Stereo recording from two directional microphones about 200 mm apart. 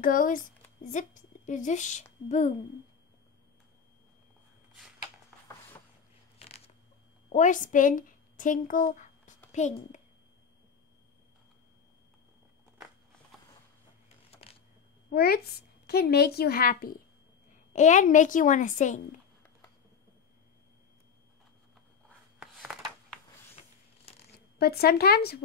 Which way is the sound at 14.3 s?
30° left (ahead or behind).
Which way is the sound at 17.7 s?
35° left (ahead or behind).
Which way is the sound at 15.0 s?
50° left (ahead or behind).